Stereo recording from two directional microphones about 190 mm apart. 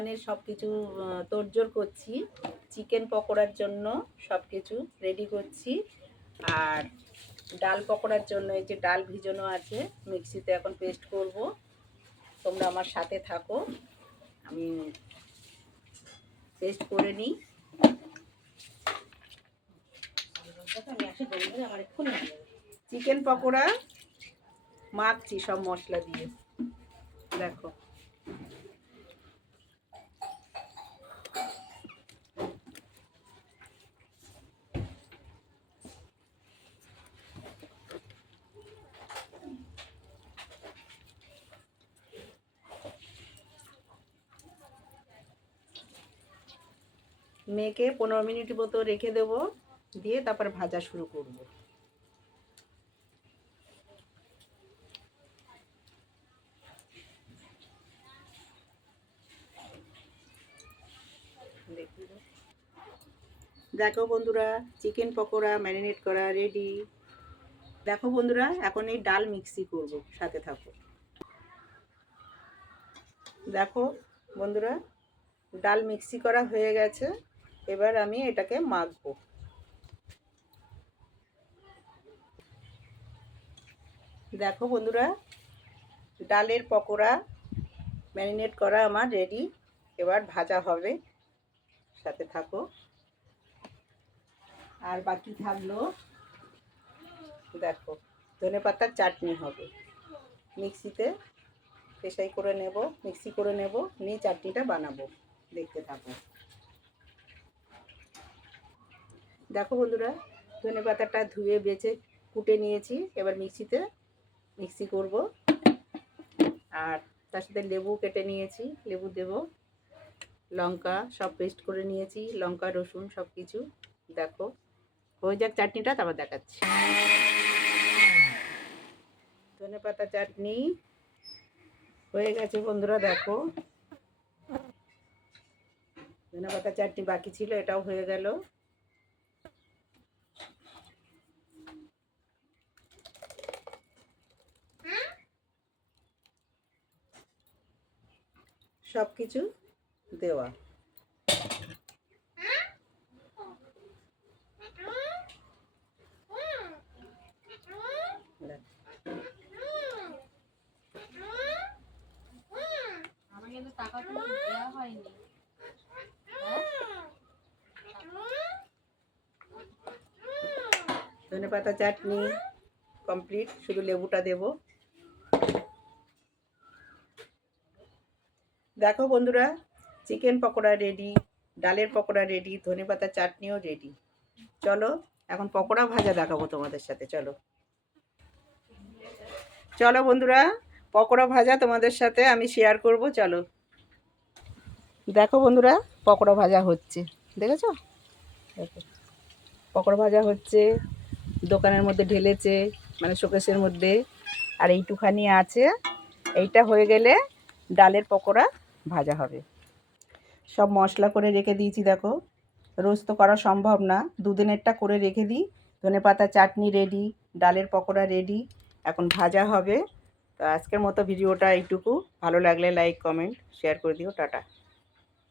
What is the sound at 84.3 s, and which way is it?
Speech, 10° right (ahead or behind).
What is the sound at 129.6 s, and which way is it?
Speech, 10° right (ahead or behind).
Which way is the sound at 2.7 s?
10° right (ahead or behind).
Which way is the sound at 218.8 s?
5° left (ahead or behind).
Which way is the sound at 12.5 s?
10° right (ahead or behind).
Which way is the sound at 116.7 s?
5° right (ahead or behind).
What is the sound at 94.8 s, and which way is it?
Speech, 10° right (ahead or behind).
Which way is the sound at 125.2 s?
5° right (ahead or behind).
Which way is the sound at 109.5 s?
10° right (ahead or behind).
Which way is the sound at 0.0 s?
10° right (ahead or behind).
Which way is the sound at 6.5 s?
5° right (ahead or behind).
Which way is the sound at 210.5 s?
15° right (ahead or behind).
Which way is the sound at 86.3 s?
10° right (ahead or behind).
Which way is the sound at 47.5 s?
5° right (ahead or behind).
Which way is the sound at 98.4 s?
15° right (ahead or behind).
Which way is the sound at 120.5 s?
10° right (ahead or behind).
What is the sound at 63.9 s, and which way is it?
Speech, 10° right (ahead or behind).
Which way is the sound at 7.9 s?
10° right (ahead or behind).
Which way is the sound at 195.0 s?
Centre (ahead or behind).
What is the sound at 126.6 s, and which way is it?
Blender, 50° left (ahead or behind).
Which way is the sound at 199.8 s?
5° right (ahead or behind).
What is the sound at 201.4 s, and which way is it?
Speech, 35° left (ahead or behind).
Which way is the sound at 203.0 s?
35° left (ahead or behind).